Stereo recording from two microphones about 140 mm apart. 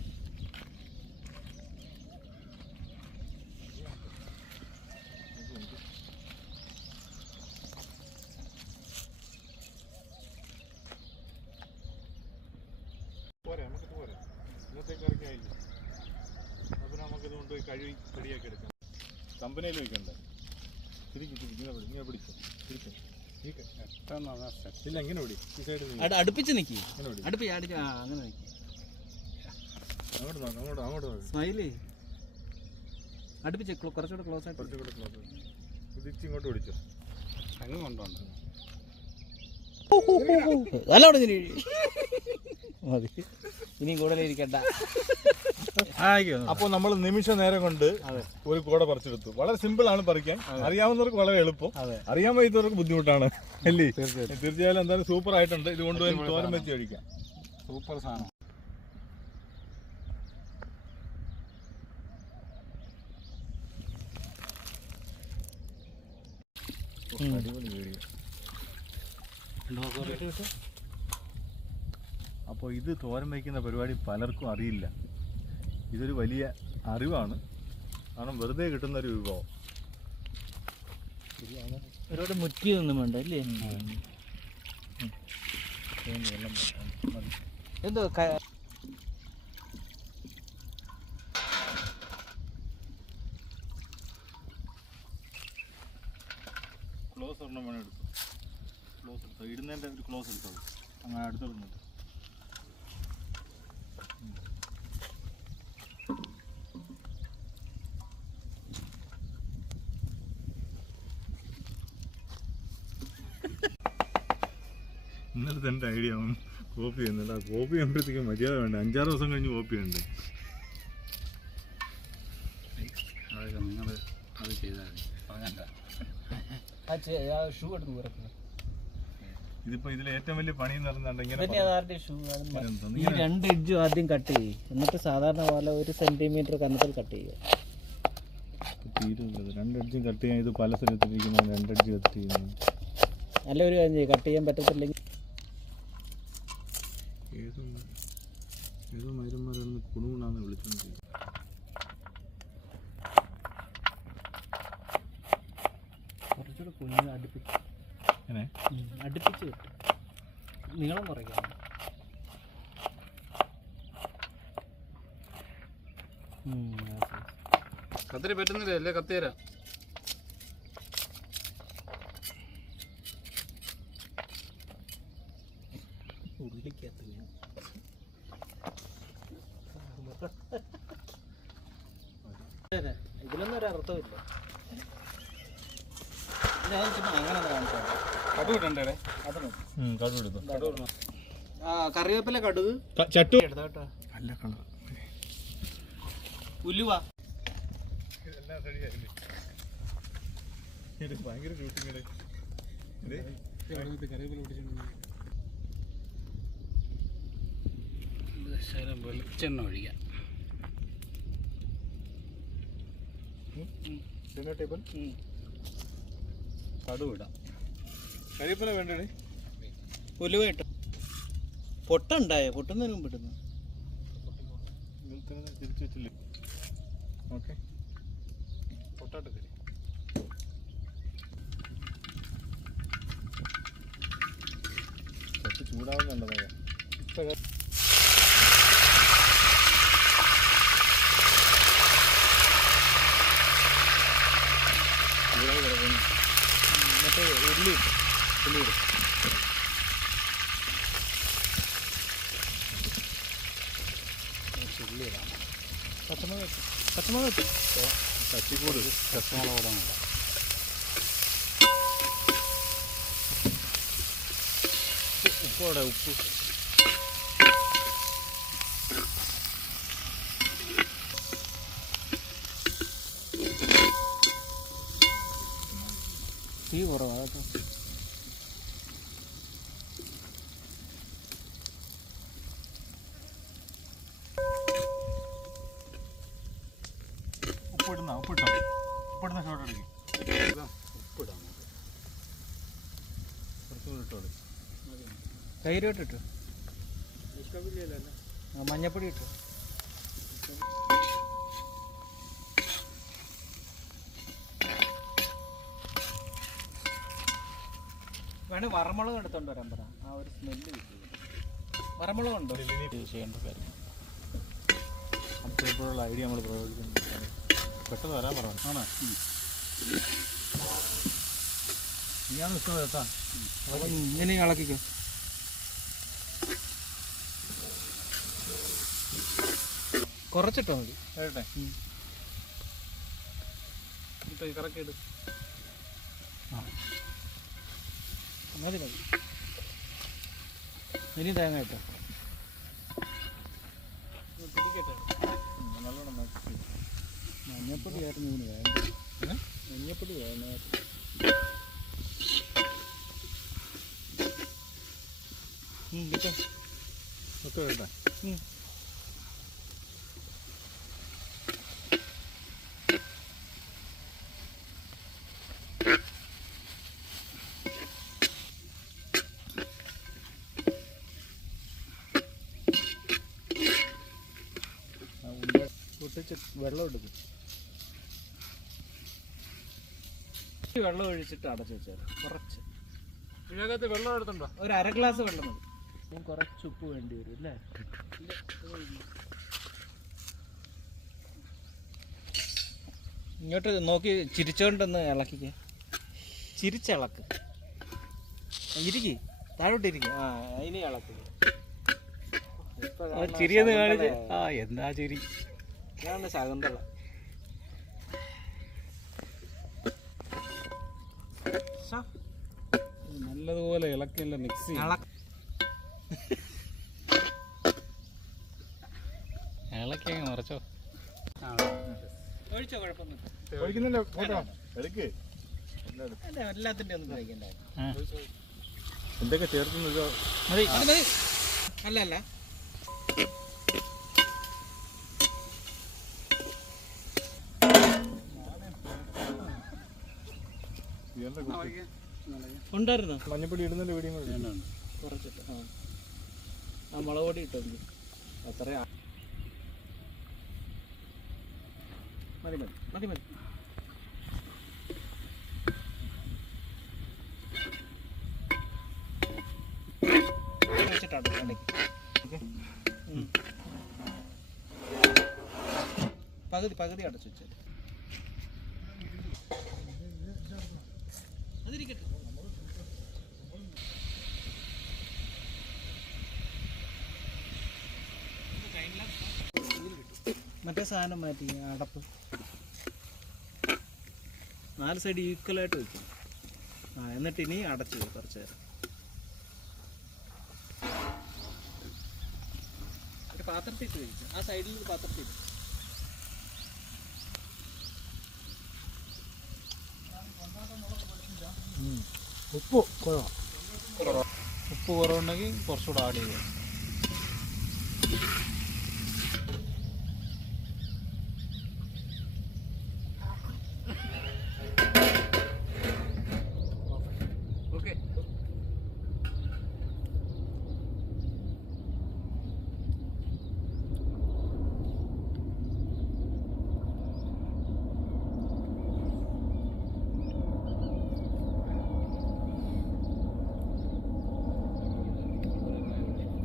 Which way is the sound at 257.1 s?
20° left (ahead or behind).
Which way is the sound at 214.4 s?
45° left (ahead or behind).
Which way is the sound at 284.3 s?
10° right (ahead or behind).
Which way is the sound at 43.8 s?
90° left.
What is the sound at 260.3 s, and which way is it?
Frying, 15° left (ahead or behind).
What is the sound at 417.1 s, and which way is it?
Music, 35° left (ahead or behind).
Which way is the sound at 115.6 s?
20° left (ahead or behind).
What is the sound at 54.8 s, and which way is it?
A man's voice, 50° left (ahead or behind).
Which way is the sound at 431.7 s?
80° left.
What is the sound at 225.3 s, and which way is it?
Speech, 80° left.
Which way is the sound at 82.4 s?
25° right (ahead or behind).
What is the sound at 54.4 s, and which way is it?
A man's voice, 60° left (ahead or behind).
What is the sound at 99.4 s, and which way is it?
Speech, 5° left (ahead or behind).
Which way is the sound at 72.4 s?
Centre (ahead or behind).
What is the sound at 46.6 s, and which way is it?
Speech, 20° left (ahead or behind).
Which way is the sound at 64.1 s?
20° right (ahead or behind).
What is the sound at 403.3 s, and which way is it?
Speech, 10° left (ahead or behind).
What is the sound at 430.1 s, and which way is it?
Speech, 35° left (ahead or behind).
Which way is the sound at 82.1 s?
5° right (ahead or behind).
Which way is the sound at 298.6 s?
75° left (ahead or behind).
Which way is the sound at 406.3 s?
30° left (ahead or behind).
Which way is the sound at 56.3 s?
35° left (ahead or behind).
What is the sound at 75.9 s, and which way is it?
Speech, 15° left (ahead or behind).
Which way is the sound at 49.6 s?
55° left (ahead or behind).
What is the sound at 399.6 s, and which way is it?
Speech, 80° left.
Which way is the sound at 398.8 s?
90° left.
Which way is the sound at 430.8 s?
25° left (ahead or behind).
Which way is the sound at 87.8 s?
20° right (ahead or behind).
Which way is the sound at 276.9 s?
90° left.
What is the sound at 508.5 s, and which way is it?
Sizzle, 15° left (ahead or behind).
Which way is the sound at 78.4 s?
20° left (ahead or behind).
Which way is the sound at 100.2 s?
25° right (ahead or behind).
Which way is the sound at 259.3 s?
10° left (ahead or behind).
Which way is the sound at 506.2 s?
20° left (ahead or behind).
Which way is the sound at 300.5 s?
30° left (ahead or behind).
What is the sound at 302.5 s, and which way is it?
Stir, 35° left (ahead or behind).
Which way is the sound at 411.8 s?
35° left (ahead or behind).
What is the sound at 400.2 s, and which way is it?
Speech, 55° left (ahead or behind).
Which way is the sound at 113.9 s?
5° left (ahead or behind).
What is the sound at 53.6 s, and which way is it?
A man's voice, 60° left (ahead or behind).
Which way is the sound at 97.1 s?
5° left (ahead or behind).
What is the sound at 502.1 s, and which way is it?
Frying, 35° left (ahead or behind).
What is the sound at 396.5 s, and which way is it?
Speech, 75° left (ahead or behind).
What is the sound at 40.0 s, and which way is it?
Speech, 90° left.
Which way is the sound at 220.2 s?
60° left (ahead or behind).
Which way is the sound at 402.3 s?
35° left (ahead or behind).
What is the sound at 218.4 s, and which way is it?
Speech, 85° left.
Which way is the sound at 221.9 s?
45° left (ahead or behind).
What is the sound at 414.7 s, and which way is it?
Speech, 30° left (ahead or behind).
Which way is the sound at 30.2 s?
5° left (ahead or behind).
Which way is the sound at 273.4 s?
35° left (ahead or behind).